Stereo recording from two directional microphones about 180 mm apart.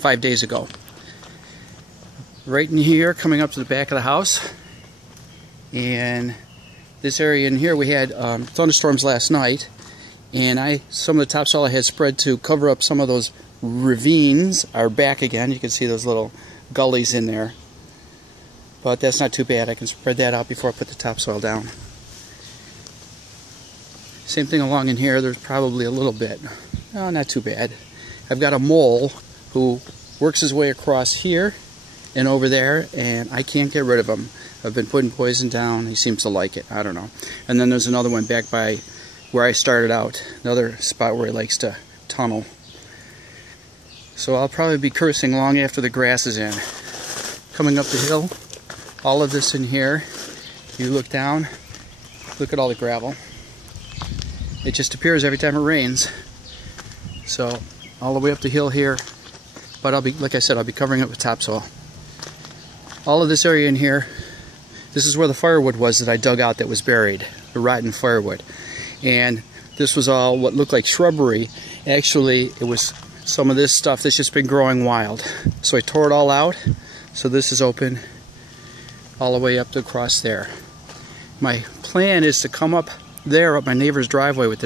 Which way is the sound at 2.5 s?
25° right (ahead or behind).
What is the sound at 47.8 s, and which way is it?
Speech, centre (ahead or behind).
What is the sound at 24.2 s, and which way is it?
Speech, 20° right (ahead or behind).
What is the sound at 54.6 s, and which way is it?
Speech, 25° right (ahead or behind).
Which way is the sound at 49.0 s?
20° right (ahead or behind).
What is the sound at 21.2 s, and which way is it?
Speech, 20° right (ahead or behind).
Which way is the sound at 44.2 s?
20° right (ahead or behind).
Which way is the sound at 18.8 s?
25° right (ahead or behind).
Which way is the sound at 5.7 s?
20° right (ahead or behind).